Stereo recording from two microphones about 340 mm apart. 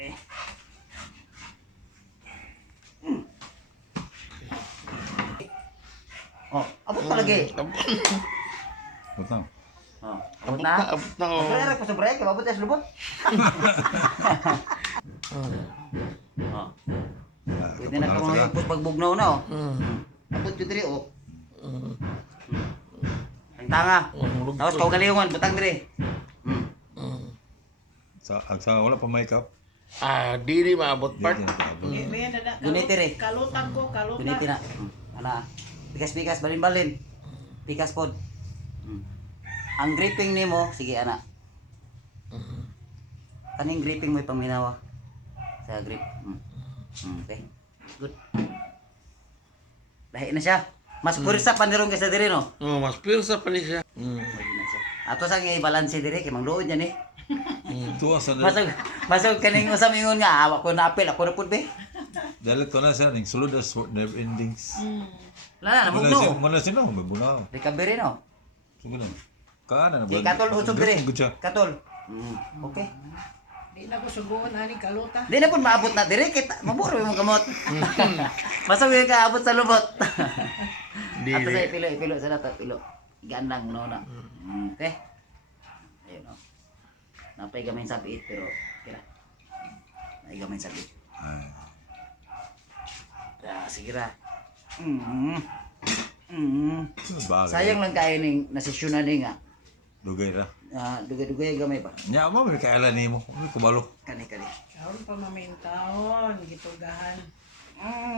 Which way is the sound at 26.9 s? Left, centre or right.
Centre.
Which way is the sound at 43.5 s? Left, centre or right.
Centre.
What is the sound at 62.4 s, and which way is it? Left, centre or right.
A man's voice, left.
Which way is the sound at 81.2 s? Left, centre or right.
Centre.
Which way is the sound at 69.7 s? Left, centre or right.
Left.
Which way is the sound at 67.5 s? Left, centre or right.
Centre.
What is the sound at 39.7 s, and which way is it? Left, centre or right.
Speech, centre.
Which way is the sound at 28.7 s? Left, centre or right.
Left.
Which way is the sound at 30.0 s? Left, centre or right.
Centre.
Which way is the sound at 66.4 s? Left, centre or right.
Left.